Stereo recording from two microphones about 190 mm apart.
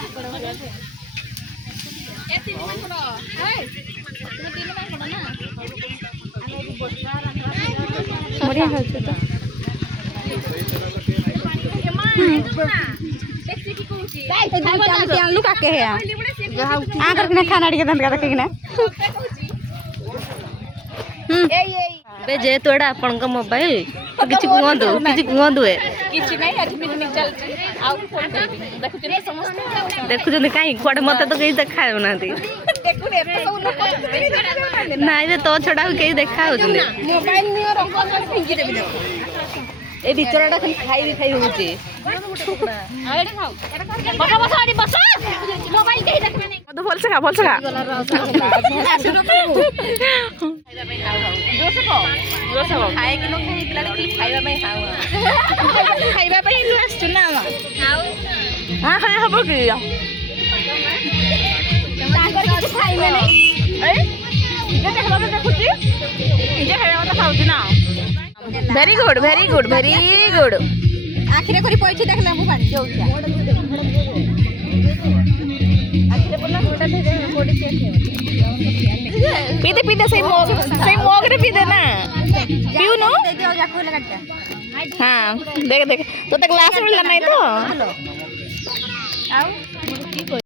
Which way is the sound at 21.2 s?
5° left (ahead or behind).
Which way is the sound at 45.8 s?
55° left (ahead or behind).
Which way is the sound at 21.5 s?
15° right (ahead or behind).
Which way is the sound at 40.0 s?
10° right (ahead or behind).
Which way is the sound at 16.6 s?
15° left (ahead or behind).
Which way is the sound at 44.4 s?
25° left (ahead or behind).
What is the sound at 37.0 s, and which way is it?
Speech, 40° right (ahead or behind).